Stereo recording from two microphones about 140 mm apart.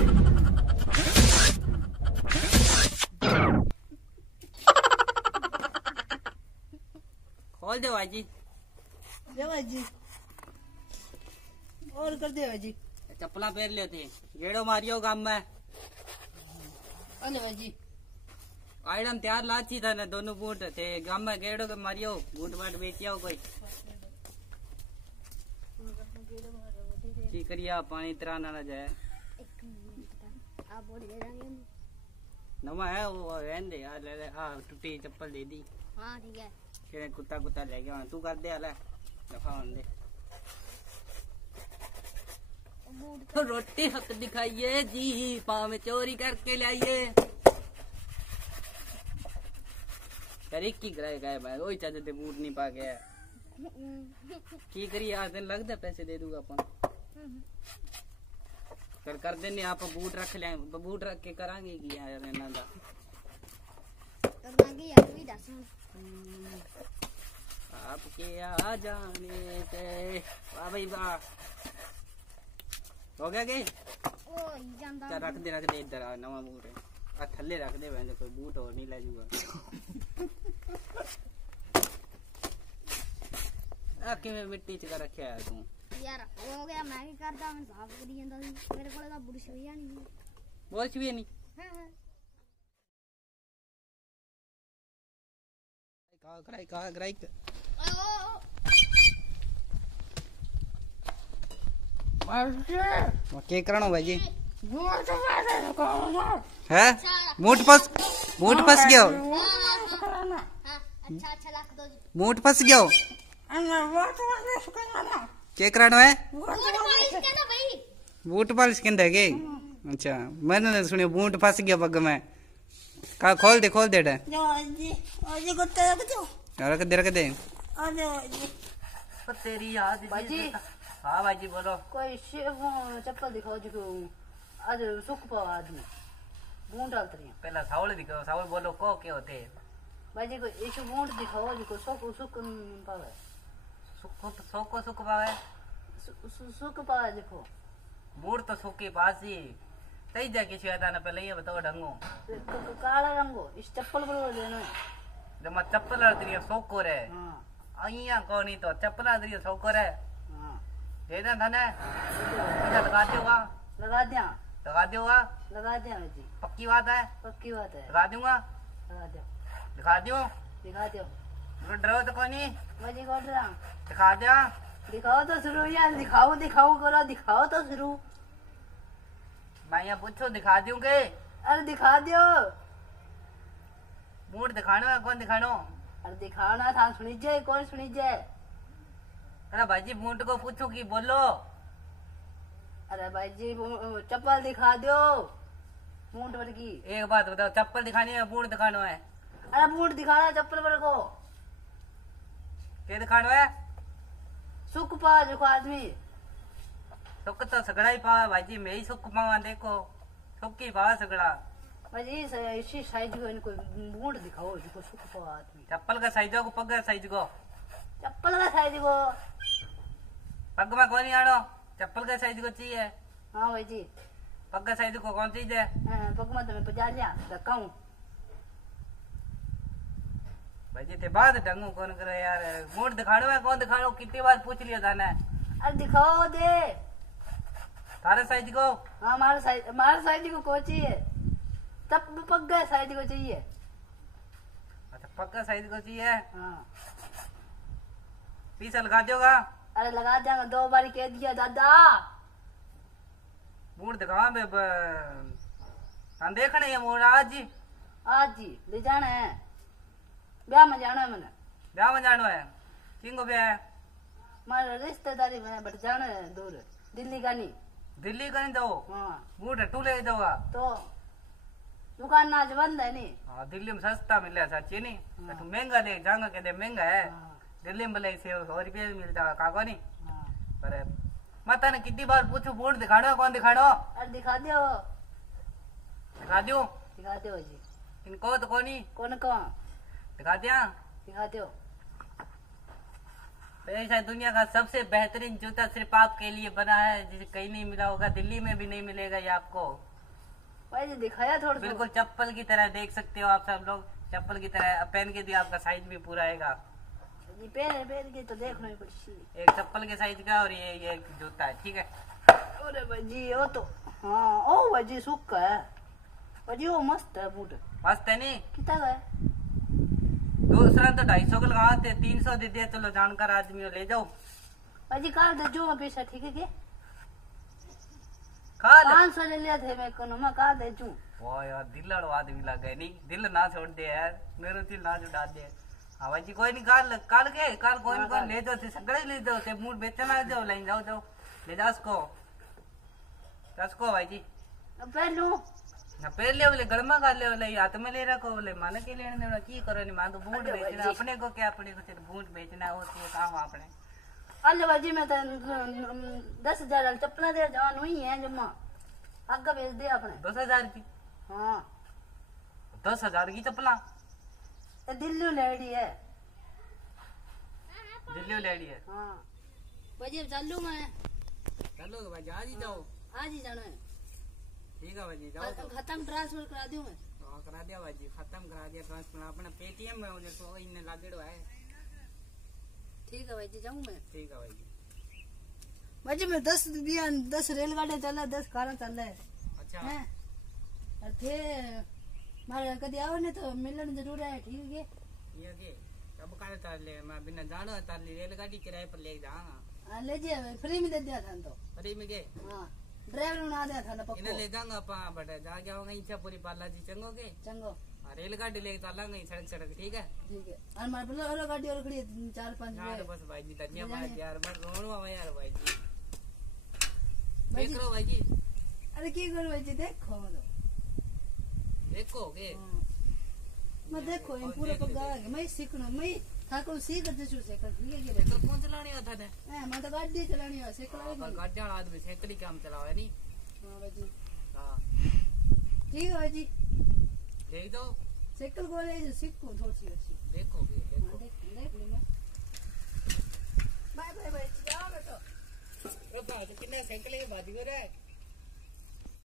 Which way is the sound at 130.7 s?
45° right (ahead or behind).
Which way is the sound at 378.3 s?
15° right (ahead or behind).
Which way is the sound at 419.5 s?
15° right (ahead or behind).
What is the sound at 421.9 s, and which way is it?
Speech, 20° right (ahead or behind).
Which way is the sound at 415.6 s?
Centre (ahead or behind).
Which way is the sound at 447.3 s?
70° right (ahead or behind).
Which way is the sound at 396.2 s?
10° right (ahead or behind).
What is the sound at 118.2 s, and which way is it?
A man's voice, centre (ahead or behind).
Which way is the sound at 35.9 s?
5° right (ahead or behind).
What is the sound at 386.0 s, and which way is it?
Speech, centre (ahead or behind).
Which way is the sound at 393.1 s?
5° right (ahead or behind).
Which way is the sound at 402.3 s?
5° right (ahead or behind).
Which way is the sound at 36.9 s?
15° left (ahead or behind).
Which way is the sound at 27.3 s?
10° left (ahead or behind).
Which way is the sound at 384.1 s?
15° right (ahead or behind).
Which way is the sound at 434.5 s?
15° right (ahead or behind).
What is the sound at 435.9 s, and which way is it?
A woman's voice, 5° left (ahead or behind).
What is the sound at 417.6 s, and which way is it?
A man's voice, 15° right (ahead or behind).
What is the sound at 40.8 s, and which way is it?
Rub, 15° left (ahead or behind).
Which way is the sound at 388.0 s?
10° left (ahead or behind).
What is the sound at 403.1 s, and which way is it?
A woman's voice, 20° left (ahead or behind).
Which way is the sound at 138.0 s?
Centre (ahead or behind).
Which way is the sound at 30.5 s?
Centre (ahead or behind).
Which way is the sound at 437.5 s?
20° right (ahead or behind).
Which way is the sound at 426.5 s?
Centre (ahead or behind).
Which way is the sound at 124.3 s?
15° left (ahead or behind).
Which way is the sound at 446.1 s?
50° right (ahead or behind).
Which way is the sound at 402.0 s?
10° right (ahead or behind).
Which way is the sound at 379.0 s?
10° right (ahead or behind).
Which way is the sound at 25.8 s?
15° left (ahead or behind).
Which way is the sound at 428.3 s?
15° right (ahead or behind).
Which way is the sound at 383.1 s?
10° left (ahead or behind).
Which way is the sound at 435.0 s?
5° right (ahead or behind).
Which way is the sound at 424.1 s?
Centre (ahead or behind).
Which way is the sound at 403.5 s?
15° right (ahead or behind).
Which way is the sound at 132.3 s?
50° right (ahead or behind).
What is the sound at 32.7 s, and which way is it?
Speech, 15° left (ahead or behind).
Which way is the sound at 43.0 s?
15° left (ahead or behind).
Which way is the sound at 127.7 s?
15° right (ahead or behind).